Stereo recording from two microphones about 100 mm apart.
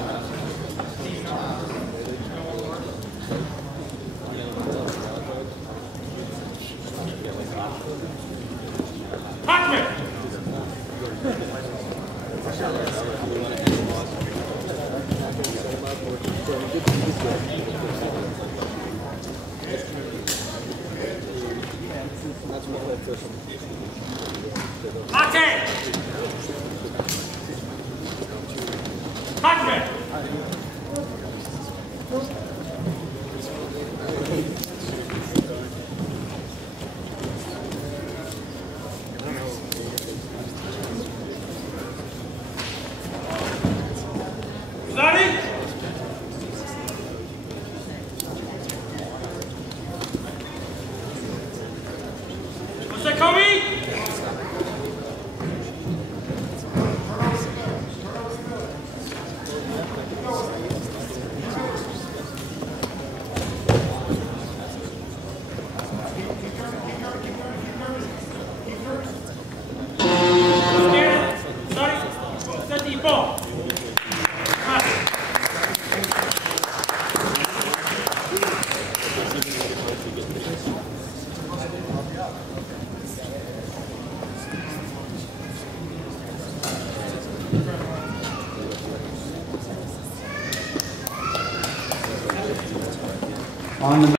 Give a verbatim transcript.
On the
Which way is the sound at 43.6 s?
5° left (ahead or behind).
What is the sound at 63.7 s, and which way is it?
Slam, 5° left (ahead or behind).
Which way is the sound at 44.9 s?
5° left (ahead or behind).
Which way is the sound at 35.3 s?
55° right (ahead or behind).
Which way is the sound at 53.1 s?
Centre (ahead or behind).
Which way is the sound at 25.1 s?
Centre (ahead or behind).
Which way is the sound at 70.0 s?
50° left (ahead or behind).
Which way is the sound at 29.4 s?
5° left (ahead or behind).